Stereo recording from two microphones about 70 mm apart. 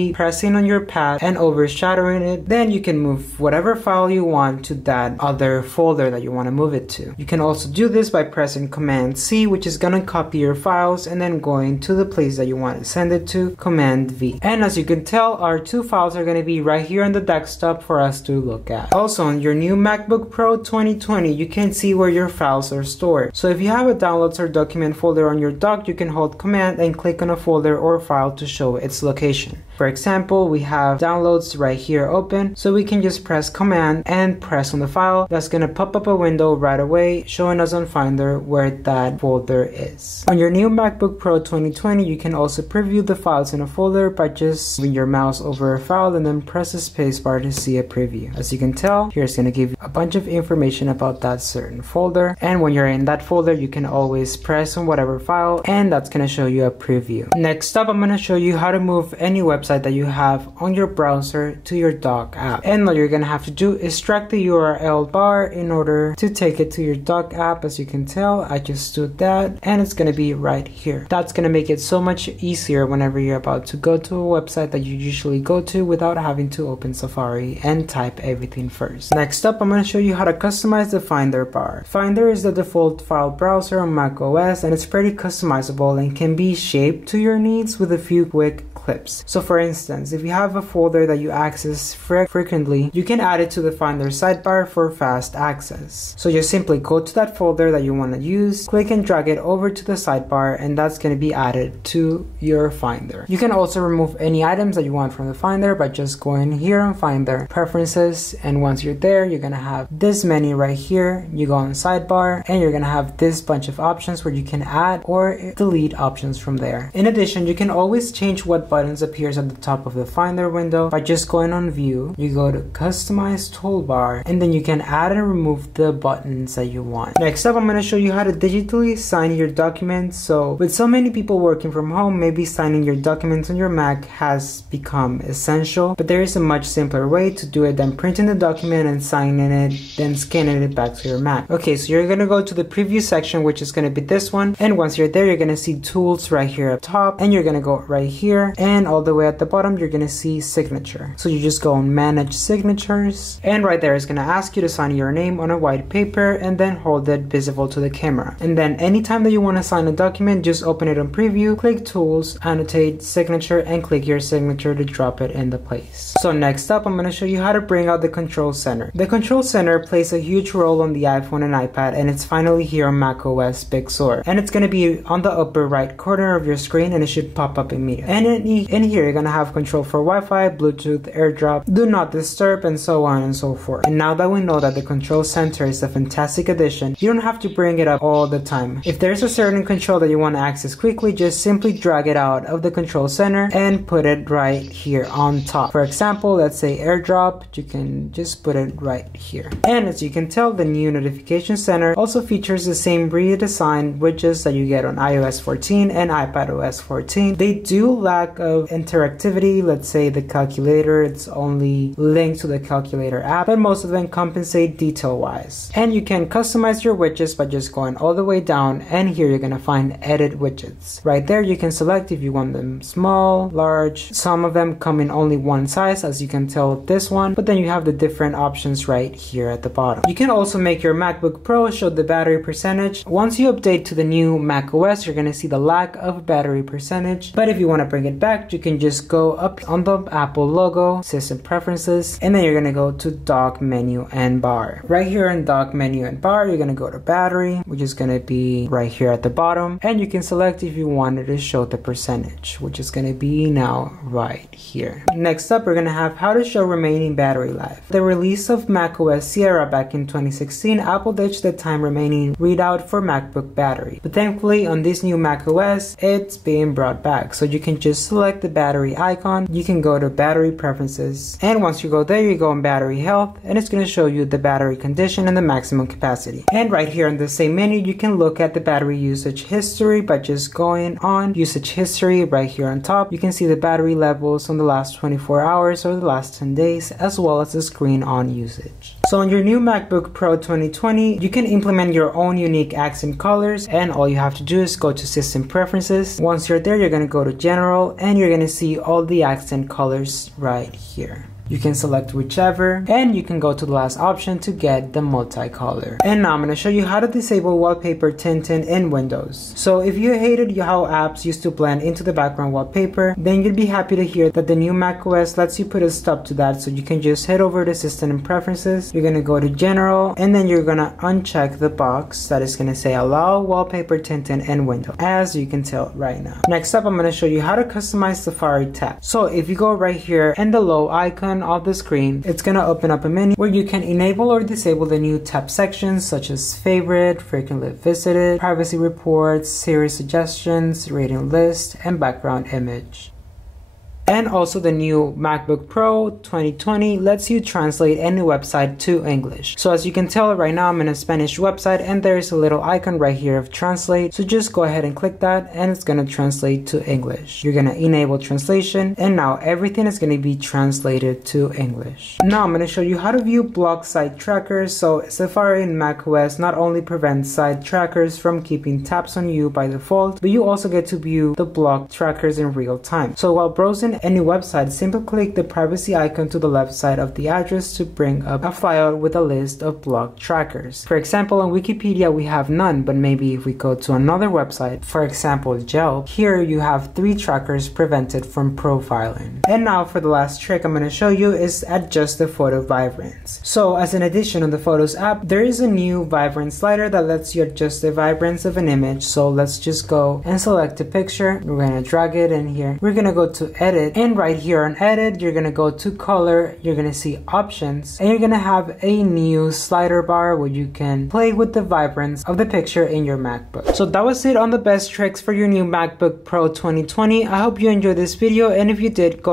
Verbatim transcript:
pressing on your path and overshadowing it. Then you can move whatever file you want to that other folder that you want to move it to. You can also do this by pressing Command C, which is going to copy your files, and then going to the place that you want to send it to, Command V. And as you can tell, our two files are going to be right here on the desktop for us to look at. Also, on your new MacBook Pro twenty twenty, you can see where your files are stored. So if you have a downloads or document folder on your dock, you can hold Command and click on a folder or file to show its location. For example, we have downloads right here open, so we can just press Command and press on the file. That's going to pop up a window right away showing us on Finder where that folder is. On your new MacBook Pro twenty twenty, you can also preview the files in a folder by just moving your mouse over a file and then press the spacebar to see a preview. As you can tell, here it's going to give you a bunch of information about that certain folder, and when you're in that folder, you can always press on whatever file and that's going to show you a preview. Next up, I'm going to show you how to move any website that you have on your browser to your dock app. And all you're going to have to do is drag the U R L bar in order to take it to your dock app. As you can tell, I just did that and it's going to be right here. That's going to make it so much easier whenever you're about to go to a website that you usually go to without having to open Safari and type everything first. Next up, I'm going to show you how to customize the Finder bar. Finder is the default file browser on macOS, and it's pretty customizable and can be shaped to your needs with a few quick clips. So for instance, if you have a folder that you access fre frequently, you can add it to the Finder sidebar for fast access. So you simply go to that folder that you want to use, click and drag it over to the sidebar, and that's going to be added to your Finder. You can also remove any items that you want from the Finder by just going here on Finder, Preferences, and once you're there, you're going to have this menu right here. You go on sidebar and you're going to have this bunch of options where you can add or delete options from there. In addition, you can always change what buttons appears at the top of the Finder window by just going on View. You go to Customize Toolbar, and then you can add and remove the buttons that you want. Next up, I'm going to show you how to digitally sign your documents. So with so many people working from home, maybe signing your documents on your Mac has become essential, but there is a much simpler way to do it than printing the document and signing it, then scanning it back to your Mac. Okay, so you're going to go to the preview section, which is going to be this one, and once you're there, you're going to see Tools right here up top, and you're going to go right here, and all the way at the bottom, you're going to see Signature. So you just go on Manage Signatures, and right there, it's going to ask you to sign your name on a white paper, and then hold it visible to the camera. And then anytime that you want to sign a document, just open it on Preview, click Tools, Annotate Signature, and click your signature to drop it into place. So next up, I'm going to show you how to bring out the Control Center. The Control Center plays a huge role on the iPhone and iPad, and it's finally here on macOS Big Sur. And it's going to be on the upper right corner of your screen, and it should pop up immediately. And in, in here, you're going to have control for Wi-Fi, Bluetooth, AirDrop, Do Not Disturb, and so on and so forth. And now that we know that the Control Center is a fantastic addition, you don't have to bring it up all the time. If there's a certain control that you want to access quickly, just simply drag it out of the Control Center and put it right here on top. For example, let's say AirDrop, you can just put it right here. And as you can tell, the new Notification Center also features the same redesigned widgets that you get on i O S fourteen and iPadOS fourteen. They do lack of interactivity. Let's say the calculator, it's only linked to the calculator app, but most of them compensate detail-wise. And you can customize your widgets by just going all the way down, and here you're gonna find edit widgets. Right there you can select if you want them small, large. Some of them come in only one size, as you can tell with this one, but then you have the different options right here at the bottom. You can also make your MacBook Pro show the battery percentage. Once you update to the new Mac O S, you're gonna see the lack of battery percentage, but if you want to bring it back, you can just go up on the Apple logo, System Preferences, and then you're gonna go to Dock Menu and Bar. Right here in Dock Menu and Bar, you're gonna go to Battery, which is gonna be right here at the bottom, and you can select if you wanted to show the percentage, which is gonna be now right here. Next up, we're gonna have how to show remaining battery life. The release of macOS Sierra back in twenty sixteen, Apple ditched the time remaining readout for MacBook battery, but thankfully on this new macOS, it's being brought back. So you can just select the battery icon, you can go to Battery Preferences, and once you go there, you go in Battery Health, and it's gonna show you the battery condition and the maximum capacity. And right here in the same menu, you can look at the battery usage history by just going on Usage History right here on top. You can see the battery levels on the last twenty-four hours or the last ten days, as well as the screen on usage. So on your new MacBook Pro twenty twenty, you can implement your own unique accent colors, and all you have to do is go to System Preferences. Once you're there, you're going to go to General, and you're going to see all the accent colors right here. You can select whichever, and you can go to the last option to get the multicolor. And now I'm going to show you how to disable wallpaper tinting in Windows. So if you hated how apps used to blend into the background wallpaper, then you'd be happy to hear that the new macOS lets you put a stop to that. So you can just head over to System Preferences, you're going to go to General, and then you're going to uncheck the box that is going to say allow wallpaper tinting in Windows, as you can tell right now. Next up, I'm going to show you how to customize Safari tab. So if you go right here and the low icon of the screen, it's going to open up a menu where you can enable or disable the new tab sections such as favorite, frequently visited, privacy reports, series suggestions, rating list, and background image. And also the new MacBook Pro twenty twenty lets you translate any website to English. So as you can tell right now, I'm in a Spanish website and there's a little icon right here of translate. So just go ahead and click that and it's going to translate to English. You're going to enable translation and now everything is going to be translated to English. Now I'm going to show you how to view blocked site trackers. So Safari in macOS not only prevents site trackers from keeping tabs on you by default, but you also get to view the blocked trackers in real time. So while browsing any website, simply click the privacy icon to the left side of the address to bring up a file with a list of blocked trackers. For example, on Wikipedia we have none, but maybe if we go to another website, for example Yelp, here you have three trackers prevented from profiling. And now for the last trick I'm going to show you is adjust the photo vibrance. So as an addition on the Photos app, there is a new vibrance slider that lets you adjust the vibrance of an image. So let's just go and select a picture. We're going to drag it in here. We're going to go to edit, and right here on edit you're gonna go to color, you're gonna see options, and you're gonna have a new slider bar where you can play with the vibrance of the picture in your MacBook. So that was it on the best tricks for your new MacBook Pro twenty twenty. I hope you enjoyed this video, and if you did, go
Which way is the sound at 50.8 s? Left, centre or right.
Centre.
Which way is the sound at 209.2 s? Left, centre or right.
Left.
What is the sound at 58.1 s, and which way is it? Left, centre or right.
Speech, left.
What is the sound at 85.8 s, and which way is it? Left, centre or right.
Speech, left.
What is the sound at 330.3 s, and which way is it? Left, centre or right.
Speech, centre.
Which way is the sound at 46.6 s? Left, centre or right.
Centre.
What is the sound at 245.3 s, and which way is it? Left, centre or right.
Speech, centre.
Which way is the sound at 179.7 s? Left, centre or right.
Centre.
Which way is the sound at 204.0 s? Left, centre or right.
Left.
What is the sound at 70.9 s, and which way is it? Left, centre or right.
Speech, centre.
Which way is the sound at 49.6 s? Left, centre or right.
Left.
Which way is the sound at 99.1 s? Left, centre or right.
Left.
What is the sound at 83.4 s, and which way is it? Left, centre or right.
Speech, centre.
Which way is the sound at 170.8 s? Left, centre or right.
Centre.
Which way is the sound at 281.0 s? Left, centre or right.
Left.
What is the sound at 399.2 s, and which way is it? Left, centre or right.
Speech, left.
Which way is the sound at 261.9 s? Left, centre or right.
Left.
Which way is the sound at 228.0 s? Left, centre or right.
Left.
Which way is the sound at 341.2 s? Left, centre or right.
Centre.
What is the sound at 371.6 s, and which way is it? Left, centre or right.
Speech, centre.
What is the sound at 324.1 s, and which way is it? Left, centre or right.
Speech, left.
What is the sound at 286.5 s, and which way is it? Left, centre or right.
Speech, left.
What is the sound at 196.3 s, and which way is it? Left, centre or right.
Speech, left.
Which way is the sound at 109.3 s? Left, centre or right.
Left.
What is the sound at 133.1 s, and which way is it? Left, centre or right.
Speech, centre.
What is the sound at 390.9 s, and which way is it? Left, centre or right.
Speech, left.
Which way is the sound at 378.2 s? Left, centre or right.
Centre.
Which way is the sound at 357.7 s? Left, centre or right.
Left.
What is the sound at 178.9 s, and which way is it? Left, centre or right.
Speech, left.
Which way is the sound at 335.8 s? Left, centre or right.
Left.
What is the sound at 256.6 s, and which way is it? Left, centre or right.
Speech, centre.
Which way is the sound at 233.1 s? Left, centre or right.
Centre.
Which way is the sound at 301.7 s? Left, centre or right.
Centre.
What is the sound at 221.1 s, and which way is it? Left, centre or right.
Speech, left.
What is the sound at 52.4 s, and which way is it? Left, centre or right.
Speech, centre.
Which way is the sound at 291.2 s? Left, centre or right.
Left.